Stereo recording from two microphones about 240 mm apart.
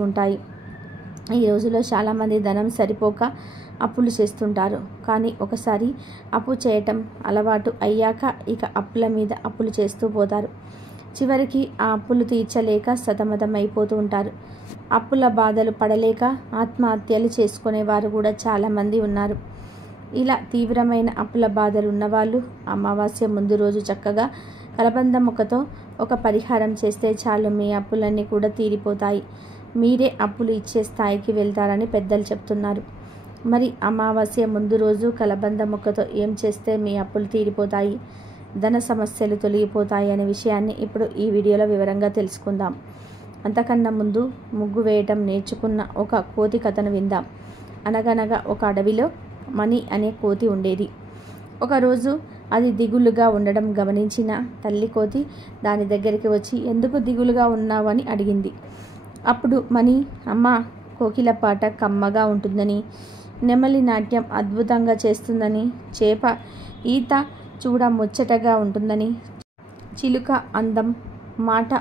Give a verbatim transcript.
ఉంటాయి. ఈ రోజుల్లో చాలామంది ధనం సరిపోక అప్పులు చేస్తుంటారు. కానీ ఒకసారి అప్పు చేయటం అలవాటు అయ్యాక ఇక అప్పుల మీద అప్పులు చేస్తూ పోతారు. చివరికి ఆ అప్పులు తీర్చలేక సతమతం అయిపోతూ ఉంటారు. అప్పుల బాధలు పడలేక ఆత్మహత్యలు చేసుకునేవారు కూడా చాలామంది ఉన్నారు. ఇలా తీవ్రమైన అప్పుల బాధలు ఉన్నవాళ్ళు అమావాస్య ముందు రోజు చక్కగా కలబంద మొక్కతో ఒక పరిహారం చేస్తే చాలు, మీ అప్పులన్నీ కూడా తీరిపోతాయి. మీరే అప్పులు ఇచ్చే స్థాయికి వెళ్తారని పెద్దలు చెప్తున్నారు. మరి అమావాస్య ముందు రోజు కలబంద మొక్కతో ఏం చేస్తే మీ అప్పులు తీరిపోతాయి, ధన సమస్యలు తొలగిపోతాయి అనే విషయాన్ని ఇప్పుడు ఈ వీడియోలో వివరంగా తెలుసుకుందాం. అంతకన్నా ముందు ముగ్గు వేయటం నేర్చుకున్న ఒక కోతి కథను విందాం. అనగనగా ఒక అడవిలో మణి అనే కోతి ఉండేది. ఒకరోజు అది దిగులుగా ఉండడం గమనించిన తల్లి కోతి దాని దగ్గరికి వచ్చి ఎందుకు దిగులుగా ఉన్నావు అని అడిగింది. అప్పుడు మణి, అమ్మ, కోకిల పాట కమ్మగా ఉంటుందని, నెమలి నాట్యం అద్భుతంగా చేస్తుందని, చేప ఈత చూడ ముచ్చటగా ఉంటుందని, చిలుక అందం మాట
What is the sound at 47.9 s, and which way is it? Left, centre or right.
A woman's voice, centre.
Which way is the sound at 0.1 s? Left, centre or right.
Centre.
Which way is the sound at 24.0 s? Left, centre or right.
Centre.